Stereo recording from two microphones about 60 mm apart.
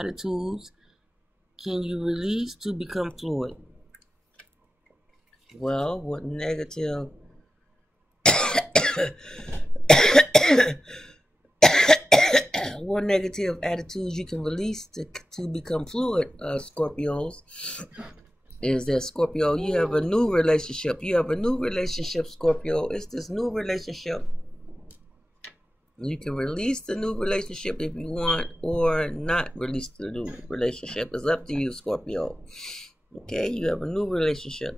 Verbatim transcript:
attitudes can you release to become fluid? Well, what negative what negative attitudes you can release to, to become fluid, uh, Scorpios, is that, Scorpio, you have a new relationship. You have a new relationship, Scorpio. It's this new relationship. You can release the new relationship if you want, or not release the new relationship. It's up to you, Scorpio. Okay, you have a new relationship.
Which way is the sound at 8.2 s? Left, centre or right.
Centre.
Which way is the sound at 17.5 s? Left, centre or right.
Centre.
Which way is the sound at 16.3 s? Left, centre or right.
Centre.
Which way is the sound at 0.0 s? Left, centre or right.
Centre.